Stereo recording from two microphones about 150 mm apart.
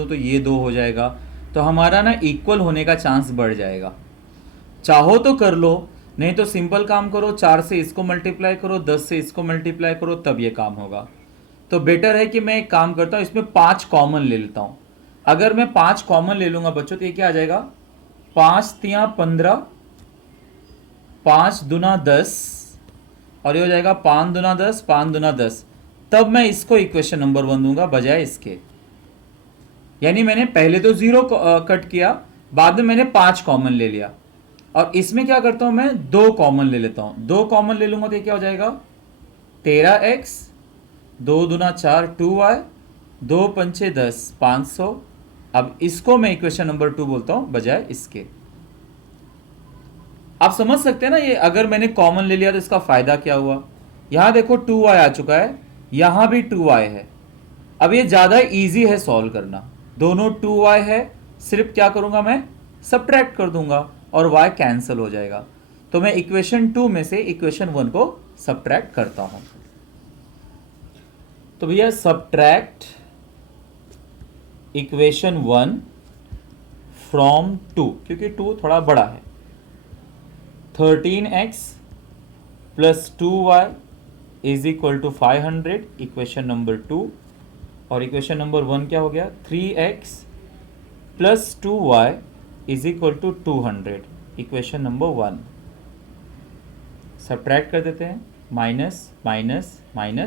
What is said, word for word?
तो ये दो हो जाएगा, तो हमारा ना इक्वल होने का चांस बढ़ जाएगा। चाहो तो कर लो, नहीं तो सिंपल काम करो, चार से इसको मल्टीप्लाई करो, दस से इसको मल्टीप्लाई करो, तब ये काम होगा। तो बेटर है कि मैं एक काम करता हूँ, इसमें पाँच कॉमन ले लेता हूँ। अगर मैं पाँच कॉमन ले लूँगा बच्चों तो ये क्या आ जाएगा, पाँच तियाँ पंद्रह, पाँच दुना दस, और ये हो जाएगा पाँच दुना दस, पाँच दुना दस। तब मैं इसको इक्वेशन नंबर वन दूंगा बजाय इसके। यानी मैंने पहले तो जीरो कट किया, बाद में मैंने पाँच कॉमन ले लिया, और इसमें क्या करता हूँ मैं दो कॉमन ले लेता हूँ। दो कॉमन ले लूँगा तो ये क्या हो जाएगा, तेरह एक्स, दो दुना चार टू वाई, दो पंचे दस, पाँच सौ। अब इसको मैं इक्वेशन नंबर टू बोलता हूँ बजाय इसके। आप समझ सकते हैं ना, ये अगर मैंने कॉमन ले लिया तो इसका फायदा क्या हुआ। यहाँ देखो टू वाई आ चुका है, यहाँ भी टू वाई है। अब ये ज़्यादा इजी है सॉल्व करना, दोनों टू वाई है, सिर्फ क्या करूँगा मैं सब्ट्रैक्ट कर दूंगा और y कैंसिल हो जाएगा। तो मैं इक्वेशन टू में से इक्वेशन वन को सब्ट्रैक्ट करता हूं। तो भैया subtract equation one from to, क्योंकि टू थोड़ा बड़ा है। Thirteen x plus two Y is equal to five hundred, equation number two. और इक्वेशन नंबर वन क्या हो गया, three x plus two Y is equal to two hundred, equation number one. Subtract कर देते हैं, माइनस माइनस माइनस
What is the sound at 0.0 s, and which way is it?
Speech, 90° right.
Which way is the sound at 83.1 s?
75° right (ahead or behind).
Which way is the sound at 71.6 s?
70° right (ahead or behind).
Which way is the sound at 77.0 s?
90° right.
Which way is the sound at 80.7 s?
85° right.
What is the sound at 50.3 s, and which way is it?
Speech, 75° right (ahead or behind).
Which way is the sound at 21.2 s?
90° right.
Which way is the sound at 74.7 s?
75° right (ahead or behind).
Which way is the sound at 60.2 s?
80° right.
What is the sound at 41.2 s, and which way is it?
Speech, 90° right.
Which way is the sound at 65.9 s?
90° right.